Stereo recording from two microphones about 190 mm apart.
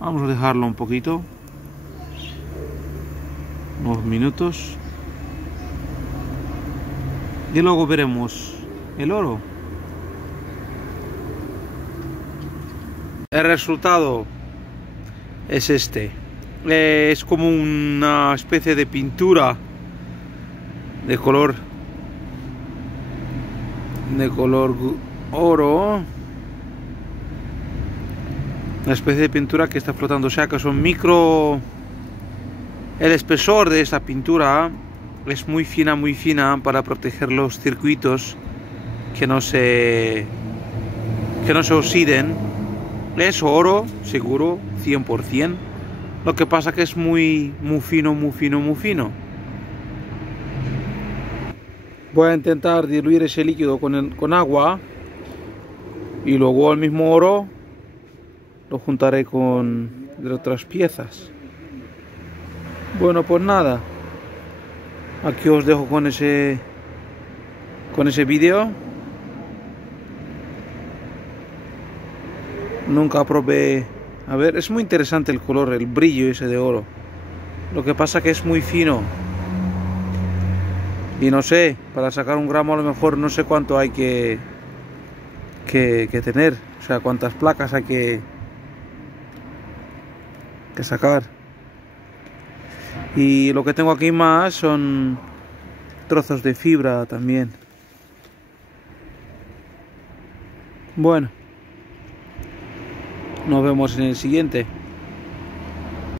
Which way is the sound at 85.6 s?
15° right (ahead or behind).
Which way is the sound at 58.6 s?
5° right (ahead or behind).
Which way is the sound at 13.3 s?
5° right (ahead or behind).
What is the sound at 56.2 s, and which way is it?
Speech, 5° right (ahead or behind).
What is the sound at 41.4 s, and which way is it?
Speech, 10° right (ahead or behind).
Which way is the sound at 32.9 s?
10° right (ahead or behind).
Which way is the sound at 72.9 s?
10° right (ahead or behind).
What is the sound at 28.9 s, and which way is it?
Speech, 5° right (ahead or behind).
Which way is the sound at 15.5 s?
10° right (ahead or behind).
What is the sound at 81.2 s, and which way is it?
Speech, 10° right (ahead or behind).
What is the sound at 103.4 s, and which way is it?
Speech, centre (ahead or behind).